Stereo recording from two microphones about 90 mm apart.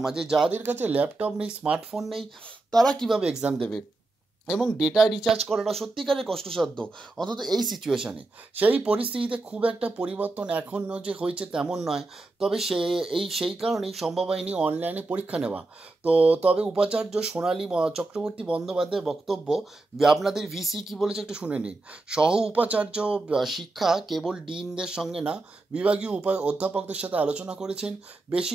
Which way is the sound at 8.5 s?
15° right (ahead or behind).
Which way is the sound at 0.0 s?
5° right (ahead or behind).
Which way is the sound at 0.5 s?
20° right (ahead or behind).